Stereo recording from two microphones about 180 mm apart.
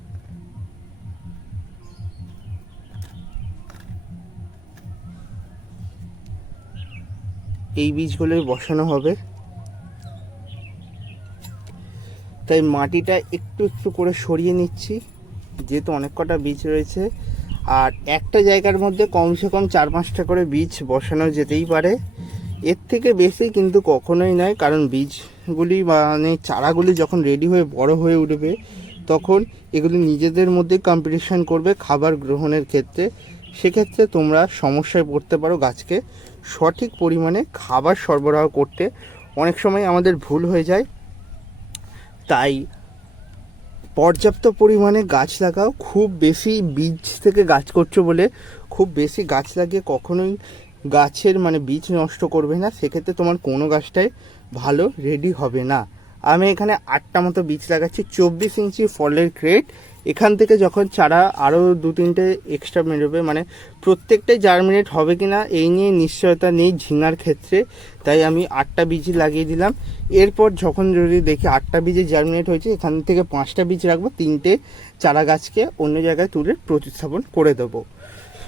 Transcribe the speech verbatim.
এই বীজগুলোই বসানো হবে, তাই মাটিটা একটু একটু করে সরিয়ে নিচ্ছি, যেহেতু অনেক কটা বীজ রয়েছে। আর একটা জায়গার মধ্যে কমসে কম চার পাঁচটা করে বীজ বসানো যেতেই পারে, এর থেকে বেশি কিন্তু কখনোই নয়। কারণ বীজগুলি মানে চারাগুলি যখন রেডি হয়ে বড় হয়ে উঠবে তখন এগুলি নিজেদের মধ্যে কম্পিটিশন করবে খাবার গ্রহণের ক্ষেত্রে। সেক্ষেত্রে তোমরা সমস্যায় পড়তে পারো গাছকে সঠিক পরিমাণে খাবার সরবরাহ করতে। অনেক সময় আমাদের ভুল হয়ে যায়, তাই পর্যাপ্ত পরিমাণে গাছ লাগাও। খুব বেশি বীজ থেকে গাছ করছো বলে খুব বেশি গাছ লাগিয়ে কখনোই গাছের মানে বীজ নষ্ট করবে না, সেক্ষেত্রে তোমার কোনো গাছটাই ভালো রেডি হবে না। আমি এখানে আটটা মতো বীজ লাগাচ্ছি, চব্বিশ ইঞ্চি ফলের ক্রেট। এখান থেকে যখন চারা আরও দু তিনটে এক্সট্রা বেরোবে, মানে প্রত্যেকটাই জার্মিনেট হবে কি না এই নিয়ে নিশ্চয়তা নেই ঝিঙার ক্ষেত্রে, তাই আমি আটটা বীজ লাগিয়ে দিলাম। এরপর যখন যদি দেখি আটটা বীজে জার্মিনেট হয়েছে, এখান থেকে পাঁচটা বীজ রাখবো, তিনটে চারা গাছকে অন্য জায়গায় তুলে প্রতিস্থাপন করে দেবো।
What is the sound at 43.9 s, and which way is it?
A man's voice, 20° right (ahead or behind).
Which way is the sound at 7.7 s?
5° right (ahead or behind).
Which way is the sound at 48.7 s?
20° right (ahead or behind).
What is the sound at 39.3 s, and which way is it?
Speech, 10° left (ahead or behind).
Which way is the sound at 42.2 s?
Centre (ahead or behind).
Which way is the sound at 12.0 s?
25° right (ahead or behind).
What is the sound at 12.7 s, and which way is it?
Speech, 20° right (ahead or behind).